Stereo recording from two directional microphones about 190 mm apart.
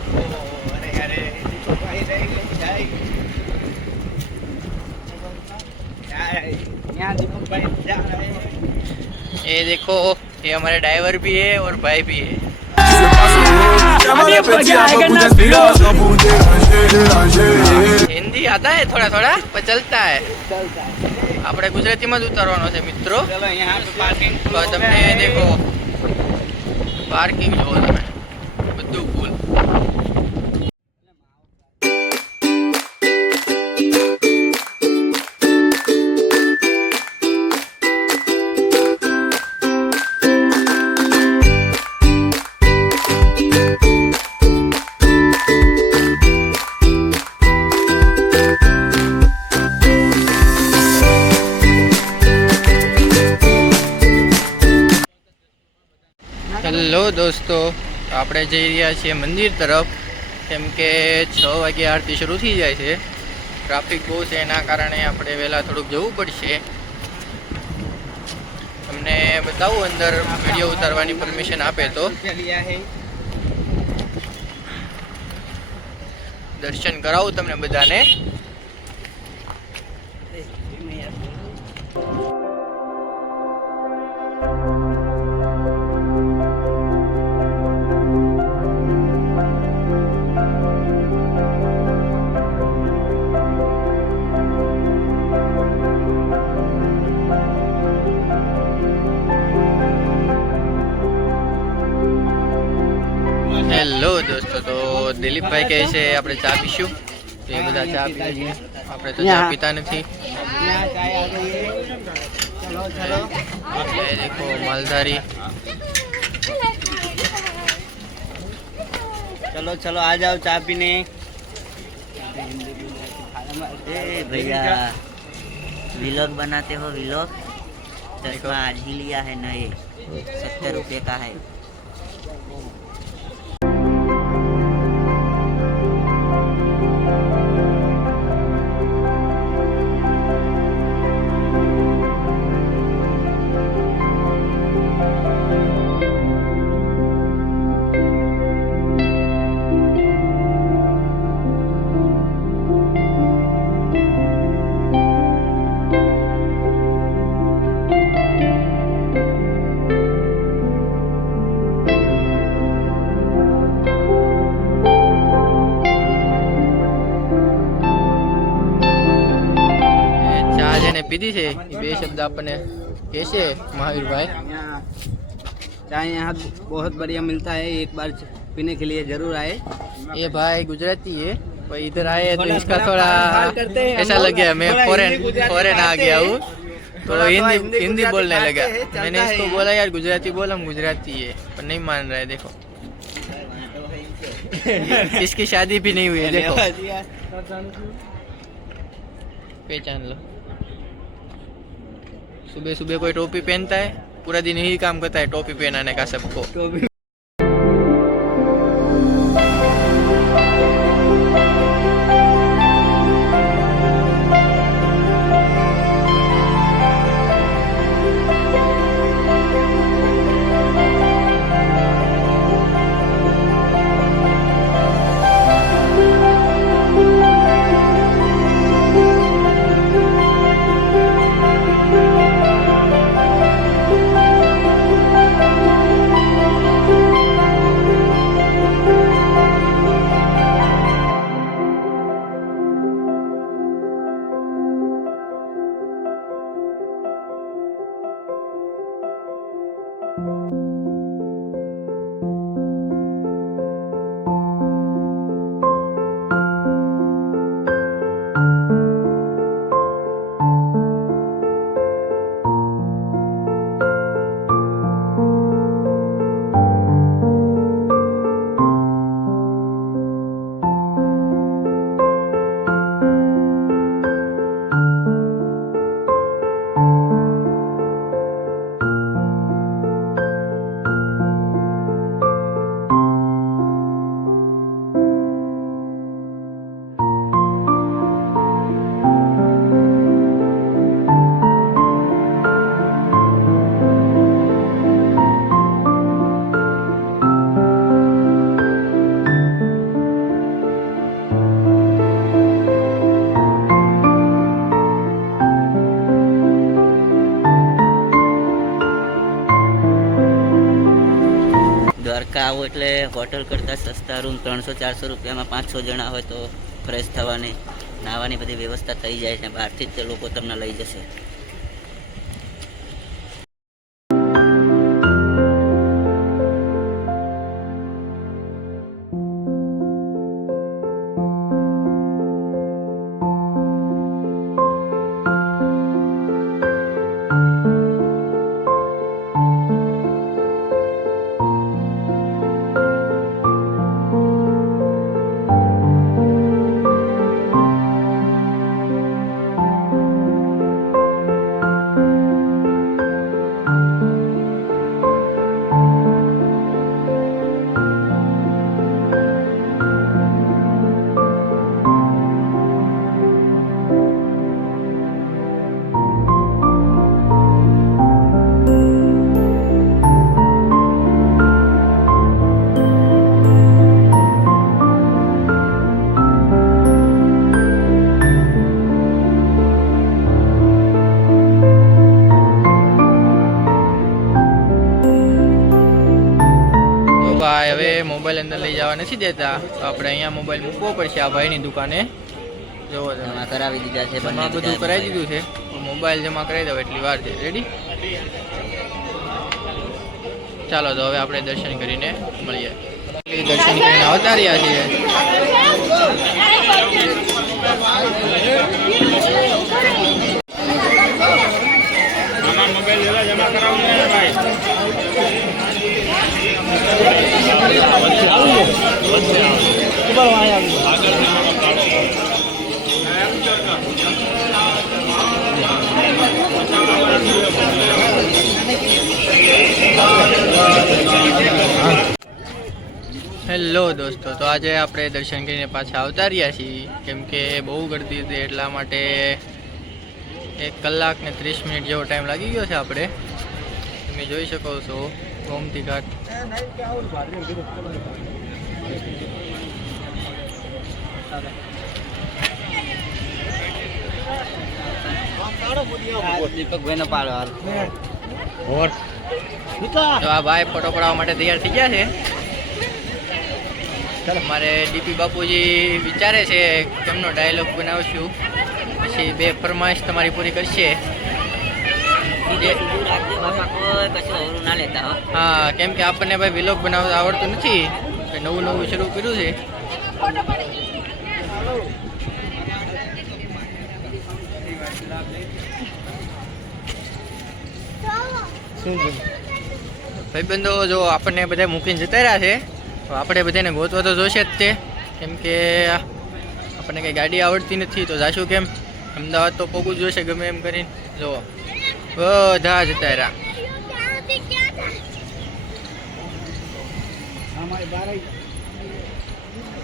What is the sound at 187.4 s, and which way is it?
A man's voice, 25° left (ahead or behind).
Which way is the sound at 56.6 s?
Centre (ahead or behind).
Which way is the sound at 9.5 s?
Centre (ahead or behind).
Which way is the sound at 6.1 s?
75° left (ahead or behind).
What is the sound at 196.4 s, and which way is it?
Speech, 30° left (ahead or behind).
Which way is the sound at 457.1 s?
5° left (ahead or behind).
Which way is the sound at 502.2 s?
5° left (ahead or behind).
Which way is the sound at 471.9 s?
50° right (ahead or behind).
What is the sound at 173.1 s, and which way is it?
Speech, 15° left (ahead or behind).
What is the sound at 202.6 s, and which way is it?
Speech, 15° right (ahead or behind).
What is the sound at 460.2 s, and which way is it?
Speech, centre (ahead or behind).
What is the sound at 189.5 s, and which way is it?
Speech, centre (ahead or behind).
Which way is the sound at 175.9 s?
5° left (ahead or behind).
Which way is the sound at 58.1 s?
Centre (ahead or behind).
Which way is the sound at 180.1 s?
25° left (ahead or behind).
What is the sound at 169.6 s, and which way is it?
Music, centre (ahead or behind).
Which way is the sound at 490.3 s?
Centre (ahead or behind).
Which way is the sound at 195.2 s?
10° right (ahead or behind).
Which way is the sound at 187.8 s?
Centre (ahead or behind).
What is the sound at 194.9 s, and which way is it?
A man's voice, 20° right (ahead or behind).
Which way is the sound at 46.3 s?
5° right (ahead or behind).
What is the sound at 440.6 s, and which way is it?
Speech, centre (ahead or behind).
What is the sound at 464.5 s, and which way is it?
Speech, 5° right (ahead or behind).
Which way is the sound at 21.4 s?
Centre (ahead or behind).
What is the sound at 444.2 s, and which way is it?
Speech, centre (ahead or behind).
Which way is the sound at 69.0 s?
Centre (ahead or behind).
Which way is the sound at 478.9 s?
Centre (ahead or behind).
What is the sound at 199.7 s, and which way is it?
A man's voice, 25° right (ahead or behind).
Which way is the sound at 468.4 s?
45° right (ahead or behind).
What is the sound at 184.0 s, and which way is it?
Speech, 5° left (ahead or behind).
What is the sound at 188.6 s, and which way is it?
Speech, 15° left (ahead or behind).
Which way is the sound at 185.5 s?
Centre (ahead or behind).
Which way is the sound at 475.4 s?
5° right (ahead or behind).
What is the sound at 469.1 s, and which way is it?
Speech, 5° right (ahead or behind).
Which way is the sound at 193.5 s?
45° right (ahead or behind).